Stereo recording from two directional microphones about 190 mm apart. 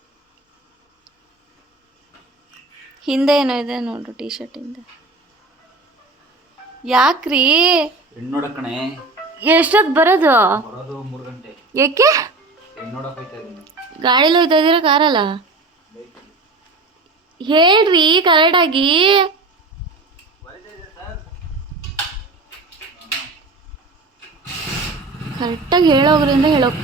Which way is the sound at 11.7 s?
15° right (ahead or behind).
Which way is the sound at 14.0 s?
25° right (ahead or behind).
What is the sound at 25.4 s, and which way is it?
A woman's voice, 20° right (ahead or behind).